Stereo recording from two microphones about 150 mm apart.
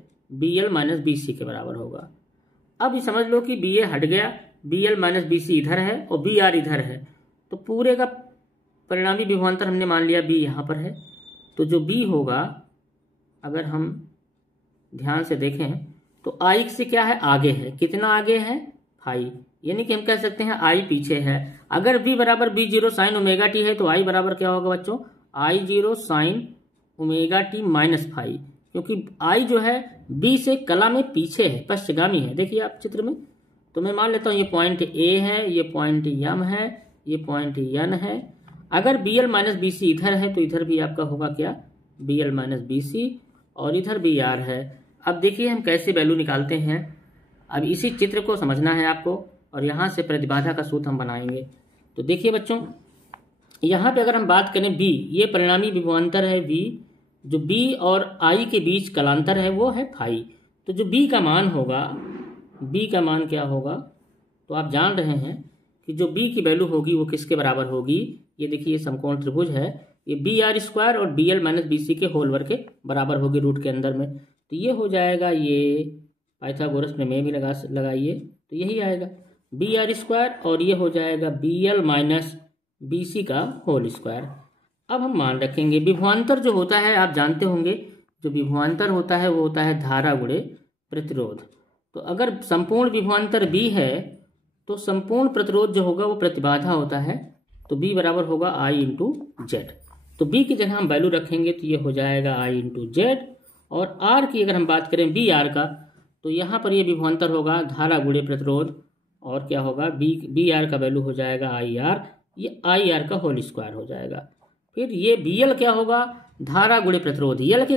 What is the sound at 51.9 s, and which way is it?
A man's voice, 35° left (ahead or behind).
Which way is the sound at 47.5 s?
15° left (ahead or behind).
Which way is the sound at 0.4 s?
25° left (ahead or behind).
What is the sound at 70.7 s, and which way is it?
Speech, 30° left (ahead or behind).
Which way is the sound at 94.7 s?
30° left (ahead or behind).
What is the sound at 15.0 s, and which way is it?
Speech, 20° left (ahead or behind).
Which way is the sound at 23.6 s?
25° left (ahead or behind).